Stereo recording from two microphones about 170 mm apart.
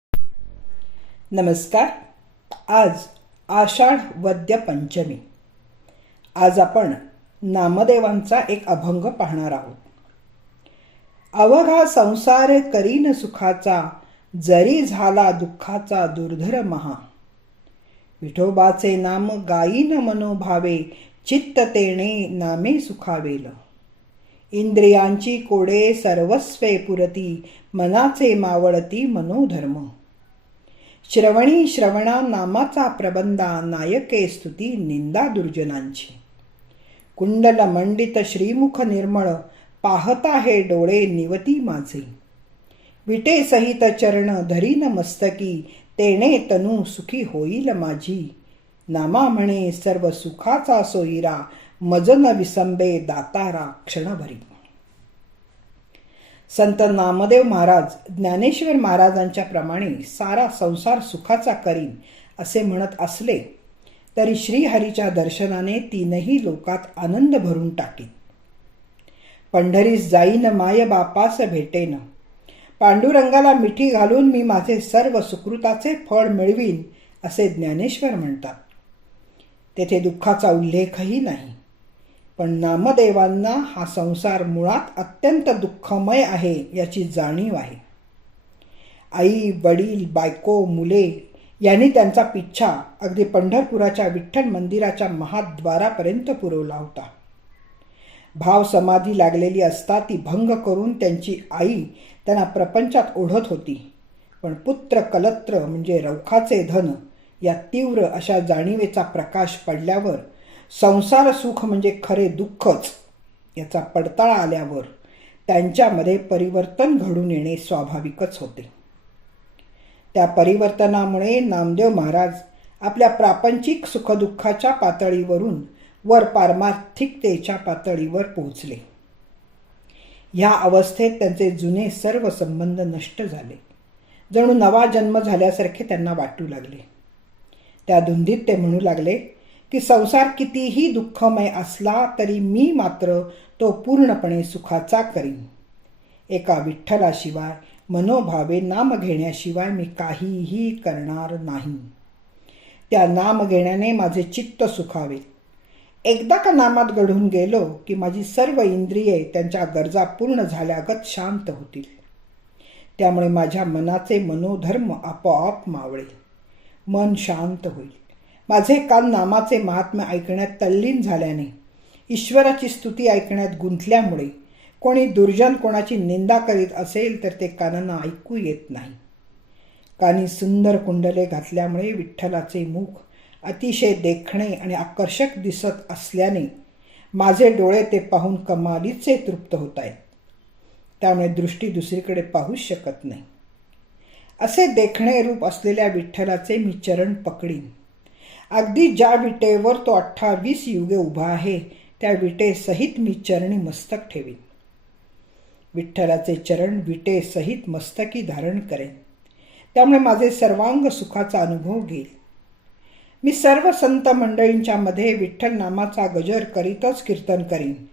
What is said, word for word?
नमस्कार. आज आषाढ वद्य पंचमी. आज आपण नामदेवांचा एक अभंग पाहणार आहोत. अवघा संसार करीन सुखाचा, जरी झाला दुःखाचा दुर्धर महा. विठोबाचे नाम गायीन मनोभावे, चित्त तेणे नामे सुखावेल. इंद्रियांची कोडे सर्वस्वे पुरती, मनाचे मावळती मनोधर्म. श्रवणी श्रवणा नामाचा प्रबंधा, नायके स्तुती निंदा दुर्जनांची. कुंडल मंडित श्रीमुख निर्मळ, पाहता हे डोळे निवती माझे. विटे सहित चरण धरीन मस्तकी, तेणे तनू सुखी होईल माझी. नामा म्हणे सर्व सुखाचा सोयीरा, मजन विसंबे दातारा क्षणभरी. संत नामदेव महाराज ज्ञानेश्वर महाराजांच्या प्रमाणे सारा संसार सुखाचा करीन असे म्हणत असले तरी श्रीहरीच्या दर्शनाने तीनही लोकात आनंद भरून टाकीत. पंढरीस जाईन माय बापास भेटेन, पांडुरंगाला मिठी घालून मी माझे सर्व सुकृताचे फळ मिळवीन असे ज्ञानेश्वर म्हणतात. तेथे दुःखाचा उल्लेखही नाही. पण नामदेवांना हा संसार मुळात अत्यंत दुःखमय आहे याची जाणीव आहे. आई वडील बायको मुले यांनी त्यांचा पिच्छा अगदी पंढरपुराच्या विठ्ठल मंदिराच्या महाद्वारापर्यंत पुरवला होता. भाव समाधी लागलेली असता ती भंग करून त्यांची आई त्यांना प्रपंचात ओढत होती. पण पुत्र कलत्र म्हणजे रौखाचे धन या तीव्र अशा जाणीवेचा प्रकाश पडल्यावर, संसार सुख म्हणजे खरे दुःखच याचा पडताळा आल्यावर त्यांच्यामध्ये परिवर्तन घडून येणे स्वाभाविकच होते. त्या परिवर्तनामुळे नामदेव महाराज आपल्या प्रापंचिक सुखदुःखाच्या पातळीवरून वर पारमार्थिकतेच्या पातळीवर पोहोचले. ह्या अवस्थेत त्यांचे जुने सर्व संबंध नष्ट झाले. जणू नवा जन्म झाल्यासारखे त्यांना वाटू लागले. त्या धुंदीत ते म्हणू लागले की संसार कितीही दुःखमय असला तरी मी मात्र तो पूर्णपणे सुखाचा करीन. एका विठ्ठलाशिवाय मनोभावे नाम घेण्याशिवाय मी काहीही करणार नाही. त्या नाम घेण्याने माझे चित्त सुखावे. एकदा का नामात घडून गेलो की माझी सर्व इंद्रिये त्यांच्या गरजा पूर्ण झाल्यागत शांत होतील. त्यामुळे माझ्या मनाचे मनोधर्म आपोआप मावळे. मन शांत होईल. माझे कान नामाचे महात्म्य ऐकण्यात तल्लीन झाल्याने, ईश्वराची स्तुती ऐकण्यात गुंतल्यामुळे कोणी दुर्जन कोणाची निंदा करीत असेल तर ते कानांना ऐकू येत नाही. कानी सुंदर कुंडले घातल्यामुळे विठ्ठलाचे मुख अतिशय देखणे आणि आकर्षक दिसत असल्याने माझे डोळे ते पाहून कमालीचे तृप्त होत आहेत. त्यामुळे दृष्टी दुसरीकडे पाहूच शकत नाही. असे देखणे रूप असलेल्या विठ्ठलाचे मी चरण पकडीन. अगदी ज्या विटेवर तो अठ्ठावीस युगे उभा आहे त्या विटेसहित मी चरणी मस्तक ठेवीन. विठ्ठलाचे चरण विटेसहित मस्तकी धारण करेन. त्यामुळे माझे सर्वांग सुखाचा अनुभव घेईल. मी सर्व संत मंडळींच्या मध्ये विठ्ठल नामाचा गजर करीतच कीर्तन करीन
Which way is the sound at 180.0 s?
35° right (ahead or behind).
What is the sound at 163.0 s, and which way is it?
A woman's voice, 40° right (ahead or behind).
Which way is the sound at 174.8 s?
35° right (ahead or behind).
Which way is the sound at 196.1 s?
40° right (ahead or behind).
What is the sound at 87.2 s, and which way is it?
Speech, 35° right (ahead or behind).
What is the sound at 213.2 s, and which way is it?
Speech, 40° right (ahead or behind).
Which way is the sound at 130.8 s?
35° right (ahead or behind).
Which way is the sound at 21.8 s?
35° right (ahead or behind).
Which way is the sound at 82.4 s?
35° right (ahead or behind).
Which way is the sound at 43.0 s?
35° right (ahead or behind).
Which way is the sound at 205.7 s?
40° right (ahead or behind).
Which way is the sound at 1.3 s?
30° right (ahead or behind).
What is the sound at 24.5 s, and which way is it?
Speech, 35° right (ahead or behind).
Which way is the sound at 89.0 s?
35° right (ahead or behind).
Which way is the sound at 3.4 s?
35° right (ahead or behind).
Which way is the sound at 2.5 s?
35° right (ahead or behind).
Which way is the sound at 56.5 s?
35° right (ahead or behind).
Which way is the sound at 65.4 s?
35° right (ahead or behind).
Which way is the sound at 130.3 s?
35° right (ahead or behind).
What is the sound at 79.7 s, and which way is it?
Speech, 35° right (ahead or behind).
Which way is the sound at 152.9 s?
40° right (ahead or behind).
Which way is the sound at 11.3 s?
30° right (ahead or behind).